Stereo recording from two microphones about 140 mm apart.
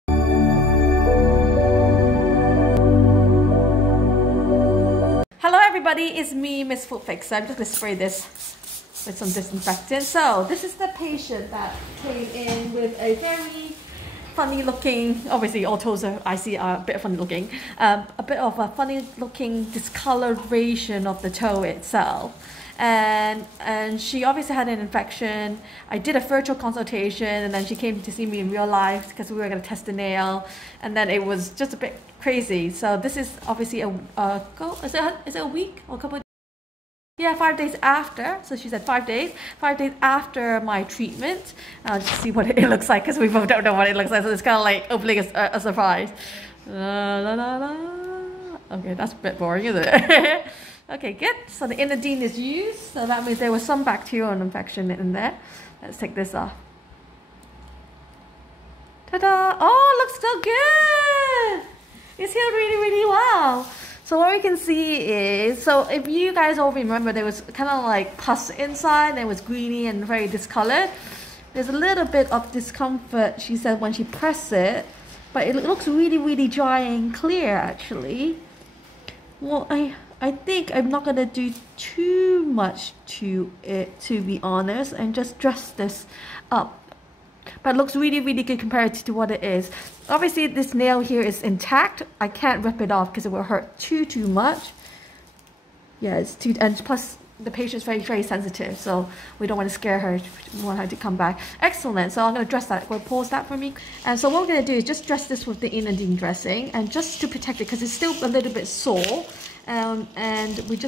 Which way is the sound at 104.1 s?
30° left (ahead or behind).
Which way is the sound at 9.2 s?
Centre (ahead or behind).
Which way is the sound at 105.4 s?
20° left (ahead or behind).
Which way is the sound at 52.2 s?
25° right (ahead or behind).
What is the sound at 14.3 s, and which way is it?
A woman's voice, 20° right (ahead or behind).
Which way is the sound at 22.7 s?
Centre (ahead or behind).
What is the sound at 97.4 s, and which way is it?
A woman's voice, centre (ahead or behind).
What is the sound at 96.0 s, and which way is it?
A woman's voice, 25° left (ahead or behind).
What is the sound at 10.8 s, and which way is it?
A woman's voice, 20° right (ahead or behind).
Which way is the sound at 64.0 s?
20° left (ahead or behind).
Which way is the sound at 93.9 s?
20° left (ahead or behind).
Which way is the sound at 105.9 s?
10° left (ahead or behind).